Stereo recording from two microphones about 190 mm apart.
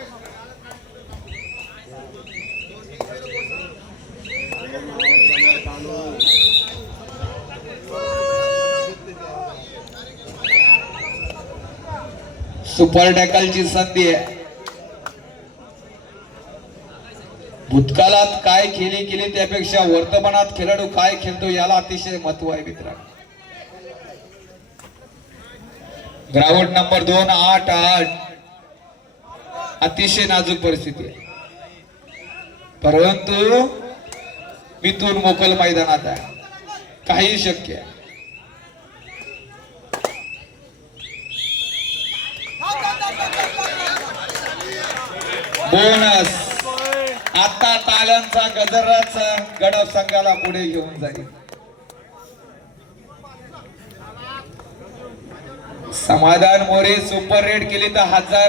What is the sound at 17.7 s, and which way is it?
A man's voice, 45° right (ahead or behind).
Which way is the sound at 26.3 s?
65° right (ahead or behind).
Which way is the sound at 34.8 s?
65° right (ahead or behind).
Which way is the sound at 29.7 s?
65° right (ahead or behind).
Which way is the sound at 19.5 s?
55° right (ahead or behind).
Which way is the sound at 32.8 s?
65° right (ahead or behind).